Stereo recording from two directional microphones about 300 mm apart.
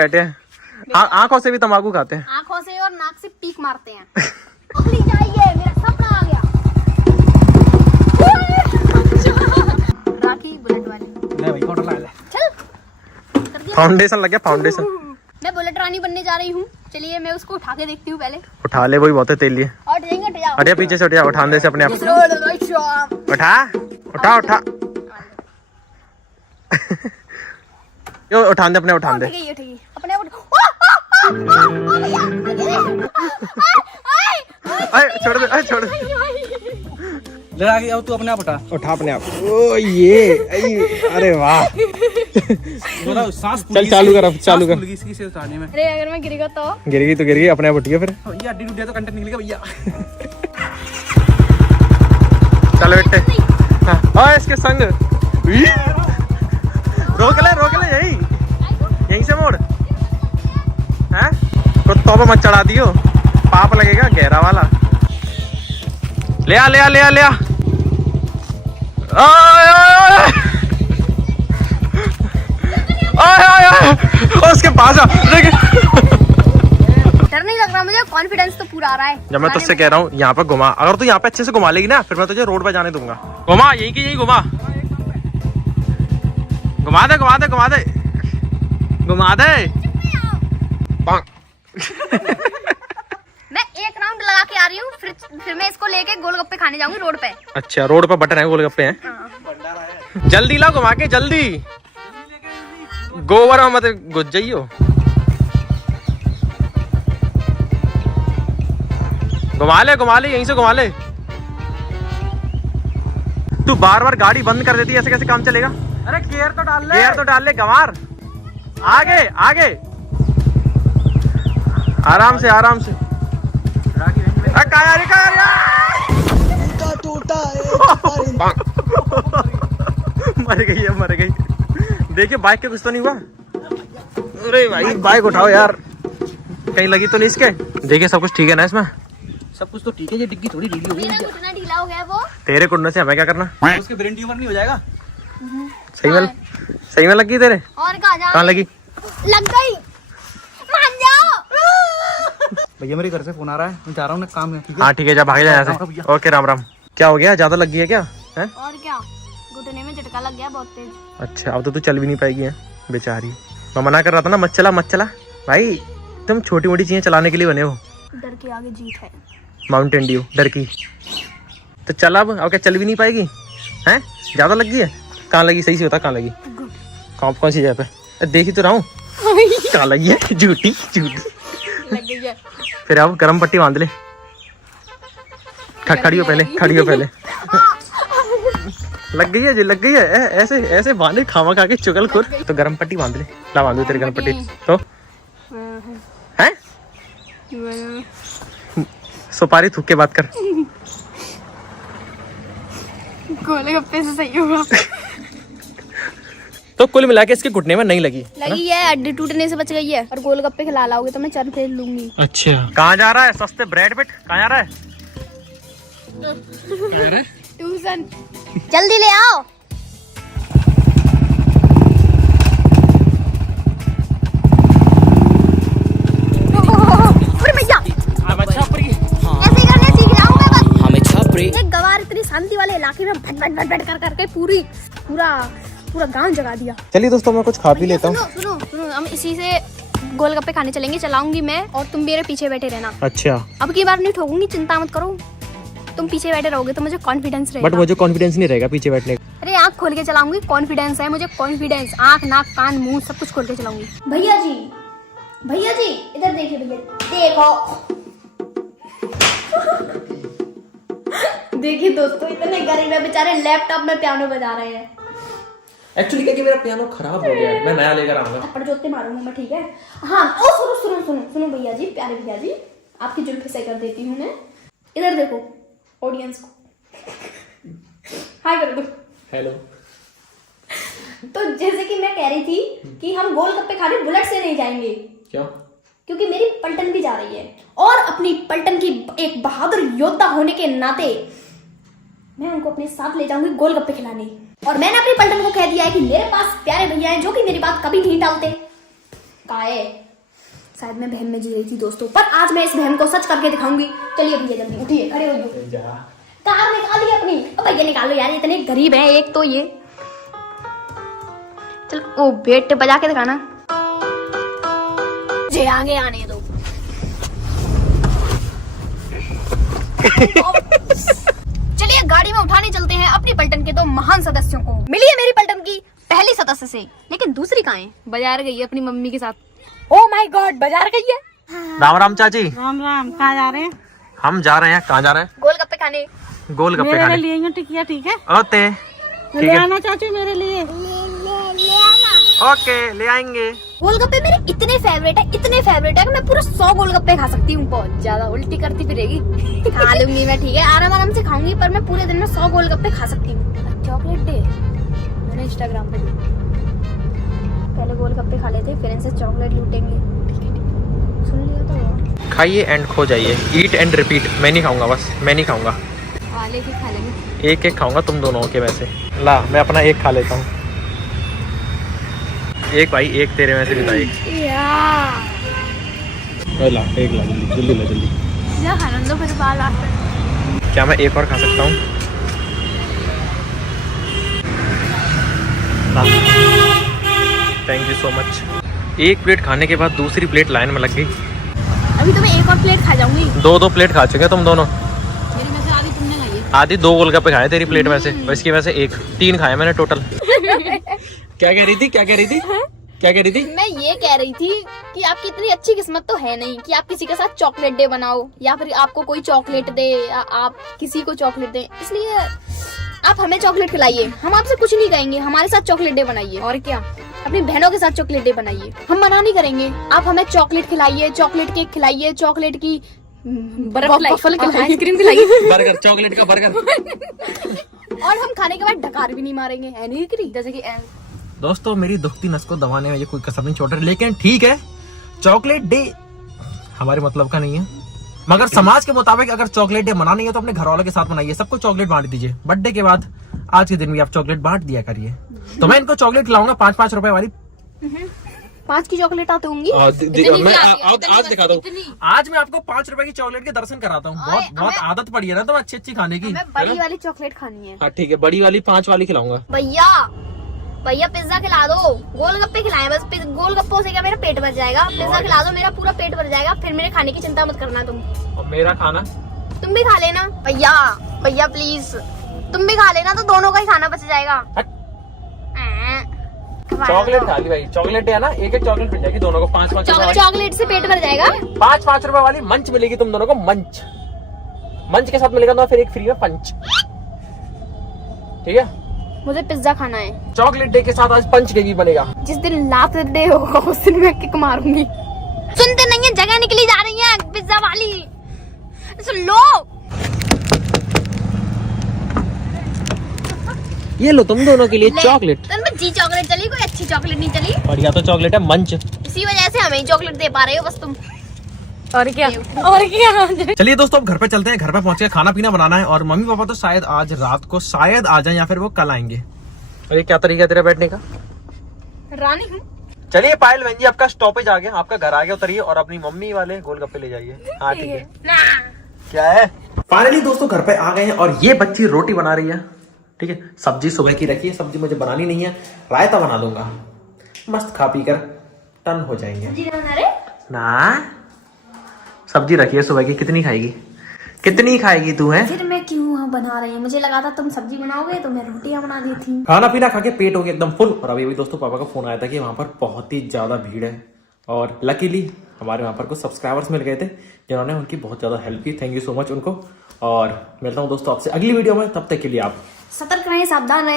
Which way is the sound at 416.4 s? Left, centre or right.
Centre.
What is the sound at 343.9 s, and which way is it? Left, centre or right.
A woman's voice, centre.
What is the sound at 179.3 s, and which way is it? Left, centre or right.
Speech, centre.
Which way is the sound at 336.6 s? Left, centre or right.
Centre.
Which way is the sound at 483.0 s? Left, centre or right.
Centre.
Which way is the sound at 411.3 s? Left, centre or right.
Centre.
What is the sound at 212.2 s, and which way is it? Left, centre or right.
Speech, right.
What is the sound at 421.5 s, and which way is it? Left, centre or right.
A woman's voice, centre.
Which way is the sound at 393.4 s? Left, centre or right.
Centre.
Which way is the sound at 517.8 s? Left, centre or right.
Left.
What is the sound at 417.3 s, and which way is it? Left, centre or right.
A woman's voice, centre.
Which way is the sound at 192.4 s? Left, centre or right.
Centre.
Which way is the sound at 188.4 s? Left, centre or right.
Centre.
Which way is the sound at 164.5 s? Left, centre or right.
Centre.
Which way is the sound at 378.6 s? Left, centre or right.
Centre.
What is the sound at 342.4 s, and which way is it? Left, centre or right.
Speech, centre.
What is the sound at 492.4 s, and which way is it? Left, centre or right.
A woman's voice, centre.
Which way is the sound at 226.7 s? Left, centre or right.
Centre.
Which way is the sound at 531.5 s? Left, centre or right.
Centre.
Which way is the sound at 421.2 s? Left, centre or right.
Centre.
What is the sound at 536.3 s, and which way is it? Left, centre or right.
Speech, centre.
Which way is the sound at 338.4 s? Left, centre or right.
Centre.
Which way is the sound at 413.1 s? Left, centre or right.
Centre.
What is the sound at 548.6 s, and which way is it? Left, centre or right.
Speech, centre.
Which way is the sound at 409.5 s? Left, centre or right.
Centre.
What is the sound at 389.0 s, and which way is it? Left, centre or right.
A man's voice, centre.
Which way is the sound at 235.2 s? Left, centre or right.
Centre.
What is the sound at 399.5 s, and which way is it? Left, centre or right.
Speech, centre.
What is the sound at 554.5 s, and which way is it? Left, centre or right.
Speech, centre.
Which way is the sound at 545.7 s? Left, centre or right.
Centre.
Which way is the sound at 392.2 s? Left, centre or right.
Centre.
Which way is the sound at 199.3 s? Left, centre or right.
Centre.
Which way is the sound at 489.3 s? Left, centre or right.
Centre.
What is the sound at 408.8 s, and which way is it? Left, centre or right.
Speech, left.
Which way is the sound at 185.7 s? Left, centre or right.
Centre.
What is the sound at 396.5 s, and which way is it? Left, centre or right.
A man's voice, centre.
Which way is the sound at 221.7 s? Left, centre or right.
Centre.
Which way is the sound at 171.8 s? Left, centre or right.
Centre.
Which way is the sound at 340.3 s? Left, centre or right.
Centre.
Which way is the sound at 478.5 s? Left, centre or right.
Centre.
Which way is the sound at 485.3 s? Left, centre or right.
Centre.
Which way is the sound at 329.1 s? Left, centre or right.
Centre.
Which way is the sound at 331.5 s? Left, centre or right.
Centre.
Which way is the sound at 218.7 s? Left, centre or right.
Centre.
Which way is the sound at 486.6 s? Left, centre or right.
Centre.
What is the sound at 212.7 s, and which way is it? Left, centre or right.
A man's voice, centre.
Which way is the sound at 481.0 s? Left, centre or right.
Centre.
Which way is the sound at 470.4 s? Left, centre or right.
Centre.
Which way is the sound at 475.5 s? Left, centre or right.
Centre.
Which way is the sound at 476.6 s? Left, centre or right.
Centre.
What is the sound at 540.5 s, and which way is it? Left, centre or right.
Speech, centre.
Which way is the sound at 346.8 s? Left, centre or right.
Centre.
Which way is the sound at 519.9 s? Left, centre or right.
Centre.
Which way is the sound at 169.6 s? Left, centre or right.
Centre.